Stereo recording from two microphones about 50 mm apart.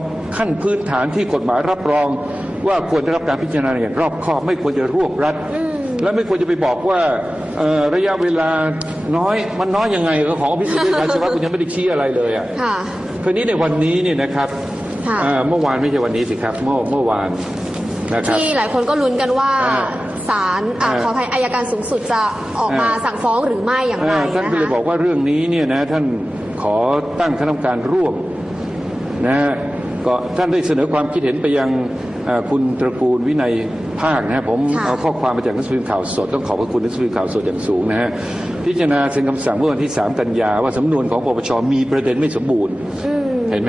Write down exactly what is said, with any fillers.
ขั้นพื้นฐานที่กฎหมายรับรองว่าควรได้รับการพิจารณาอย่างรอบคอบไม่ควรจะรวบรัดและไม่ควรจะไปบอกว่าระยะเวลาน้อยมันน้อยยังไงของอภิสิทธิ์เวชชาชีวะคุณยังไม่ได้ชี้อะไรเลยอ่ะคราวนี้ในวันนี้เนี่ยนะครับเมื่อวานไม่ใช่วันนี้สิครับเมื่อเมื่อวานนะครับที่หลายคนก็ลุ้นกันว่าศาลขออภัยอัยการสูงสุดจะออกมาสั่งฟ้องหรือไม่อย่างไรท่านก็เลยบอกว่าเรื่องนี้เนี่ยนะท่านขอตั้งคณะกรรมการร่วมนะก็ท่านได้เสนอความคิดเห็นไปยังคุณตระกูลวินัยภาคนะผมเอาข้อความมาจากหนังสือพิมพ์ข่าวสดต้องขอบพระคุณหนังสือพิมพ์ข่าวสดอย่างสูงนะฮะพิจารณาเซ็นคำสั่งเมื่อวันที่สามกันยาว่าสำนวนของปปชมีประเด็นไม่สมบูรณ์เห็นไหม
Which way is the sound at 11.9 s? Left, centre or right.
Right.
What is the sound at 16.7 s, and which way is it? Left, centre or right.
Speech, right.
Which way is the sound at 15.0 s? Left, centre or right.
Right.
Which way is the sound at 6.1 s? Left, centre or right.
Centre.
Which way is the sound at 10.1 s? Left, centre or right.
Right.